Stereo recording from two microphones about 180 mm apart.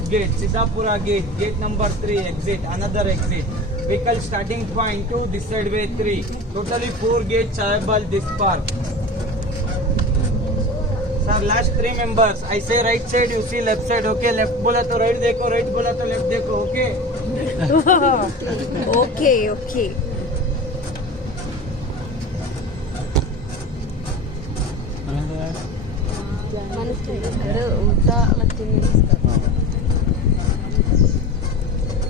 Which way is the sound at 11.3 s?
45° right (ahead or behind).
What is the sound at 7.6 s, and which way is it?
Speech, 45° right (ahead or behind).